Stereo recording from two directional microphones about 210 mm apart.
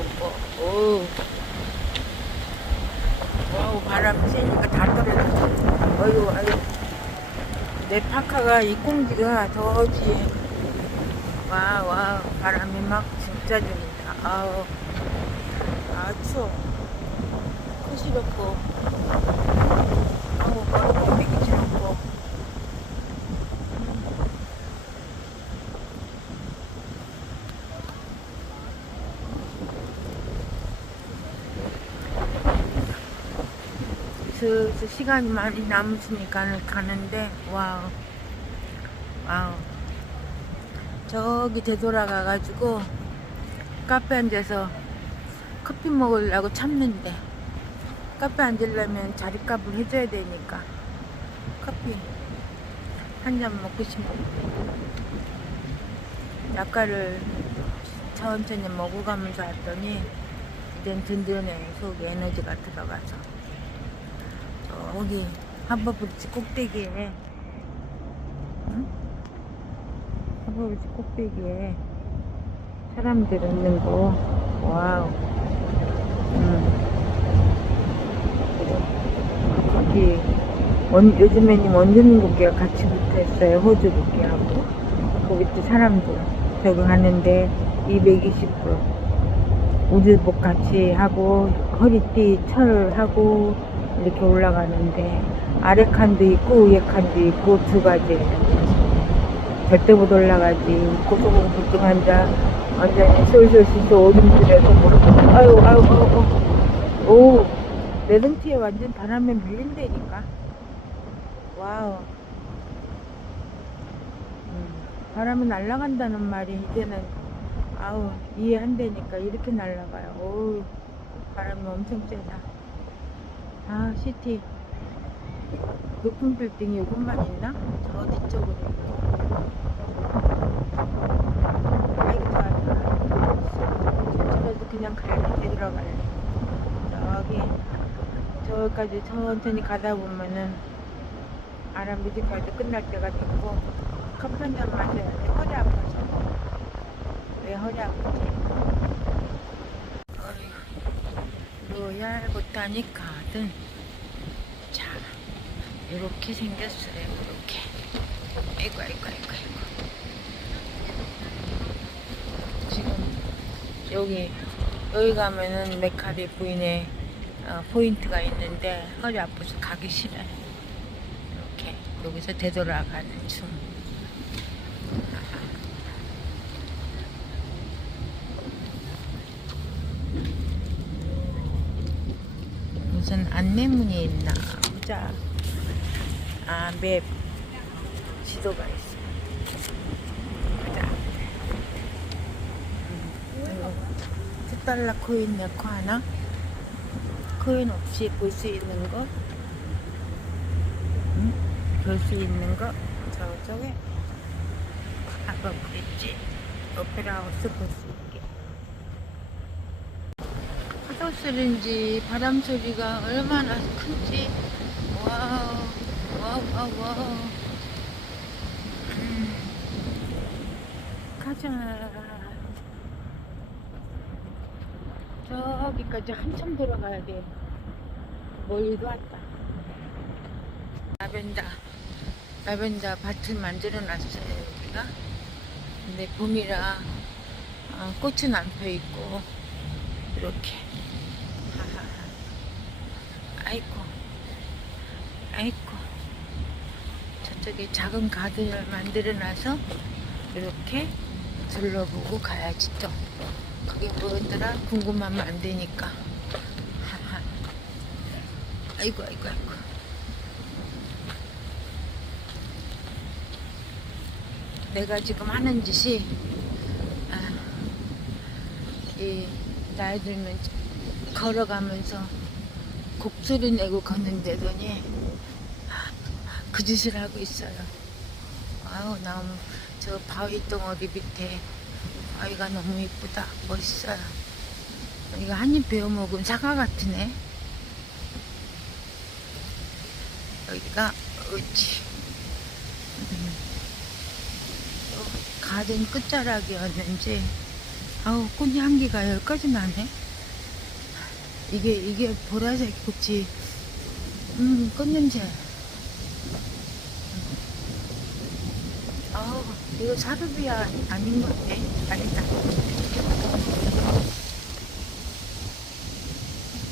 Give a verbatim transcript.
오, 오, 바람이 세니까 다 떨어졌어. 어휴, 아유. 내 파카가 이 꽁지가 더지. 와, 와, 바람이 막 진짜 죽인다. 아우, 아, 추워. 코시럽고, 아우, 머리가 되기 싫었고. 슬슬 시간이 많이 남으시니까 가는데, 와우, 와우. 저기 되돌아가가지고 카페 앉아서 커피 먹으려고 참는데, 카페 앉으려면 자리값을 해줘야 되니까 커피 한 잔 먹고 싶네. 약과를 천천히 먹어가면서 왔더니 이젠 든든해. 속에 에너지가 들어가서 저기 하버브리지 꼭대기에, 응? 하버브리지 꼭대기에 사람들 있는 거. 와우. 음. 거기 원, 요즘에는 원주민 국기가 같이 붙어있어요. 호주 국기하고. 거기 또 사람들 저기 가는데 이백이십 불 우주복 같이 하고 허리띠 철하고 이렇게 올라가는데, 아래 칸도 있고 위에 칸도 있고 두 가지. 절대 못 올라가지. 고소공포증 환자 완전히 솔솔솔솔 오줌 들여서 못. 아유, 아유, 아유, 오, 내 등치에 완전 바람에 밀린다니까. 와우. 음, 바람이 날아간다는 말이 이제는 아우 이해한다니까. 이렇게 날아가요. 오, 바람이 엄청 세다. 아, 시티 높은 빌딩이 요것만 있나? 저 뒤쪽으로 있고. 아이고, 좋아, 좋아. 저쪽에서 그냥 갈래. 되돌아갈래. 저기 저기까지 천천히 가다 보면은 아람 뮤지컬도 끝날 때가 됐고, 커피 한 잔 마셔야 돼. 허리 아파서. 왜 허리 아프지? 로얄 보타닉 가든. 자, 이렇게 생겼어요. 이렇게. 아이고, 아이고, 아이고, 아이고. 지금 여기 여기 가면은 메카리 부인의 어, 포인트가 있는데 허리 아파서 가기 싫어. 이렇게 여기서 되돌아가는 춤. 무슨 안내문이 있나 보자. 아, 맵 지도가 있어. 보자. 십 달러 코인 넣고 하나? 코인 없이 볼 수 있는 거? 응? 볼 수 있는 거? 저쪽에 아빠 브릿지 오페라 하우스 볼 수 있게. 파도 소리인지 바람 소리가 얼마나 큰지. 와우 와우 와우 와우. 음. 가자. 저기까지 한참 들어가야 돼. 멀리도 왔다. 라벤더 라벤더 밭을 만들어 놨어요 여기가. 근데 봄이라 어, 꽃은 안 펴 있고 이렇게. 하하하. 아이고 아이고. 저쪽에 작은 가든을 만들어 놔서 이렇게 둘러보고 가야지 또. 그게 뭐더라? 궁금하면 안 되니까. 하하. 아이고 아이고 아이고. 내가 지금 하는 짓이 아, 이 나이 들면 걸어가면서 곡소리 내고 걷는다더니 아, 그 짓을 하고 있어요. 아우 너무 저 바위 덩어리 밑에 바위가 너무 이쁘다. 멋있어요. 이거 한입 베어 먹은 사과 같으네. 여기가 어찌 음. 가든 끝자락이었는지 아우 꽃 향기가 여기까지 나네. 이게 이게 보라색 꽃이 음 꽃냄새. 아우 이거 사르비아 아닌 것 같아. 아니다.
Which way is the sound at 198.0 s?
30° left (ahead or behind).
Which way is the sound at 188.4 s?
15° left (ahead or behind).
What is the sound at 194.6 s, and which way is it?
Speech, 15° left (ahead or behind).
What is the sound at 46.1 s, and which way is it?
Speech, 15° left (ahead or behind).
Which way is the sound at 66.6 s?
10° left (ahead or behind).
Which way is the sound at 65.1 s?
15° left (ahead or behind).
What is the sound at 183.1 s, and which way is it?
Speech, 5° left (ahead or behind).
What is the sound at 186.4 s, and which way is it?
Speech, 15° left (ahead or behind).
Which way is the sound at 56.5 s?
15° left (ahead or behind).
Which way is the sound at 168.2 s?
10° left (ahead or behind).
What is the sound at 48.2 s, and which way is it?
Speech, 15° left (ahead or behind).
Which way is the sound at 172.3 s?
10° left (ahead or behind).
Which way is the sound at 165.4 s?
10° left (ahead or behind).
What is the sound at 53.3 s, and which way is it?
Speech, 15° left (ahead or behind).